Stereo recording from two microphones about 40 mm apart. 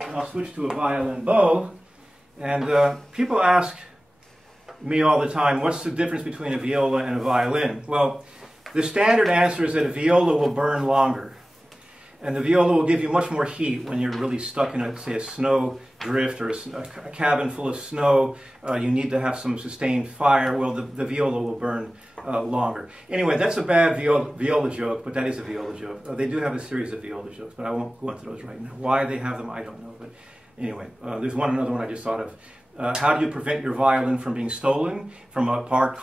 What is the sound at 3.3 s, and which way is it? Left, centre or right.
Speech, right.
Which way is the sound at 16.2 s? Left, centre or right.
Right.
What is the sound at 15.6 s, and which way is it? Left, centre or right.
Speech, centre.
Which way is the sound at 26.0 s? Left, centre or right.
Right.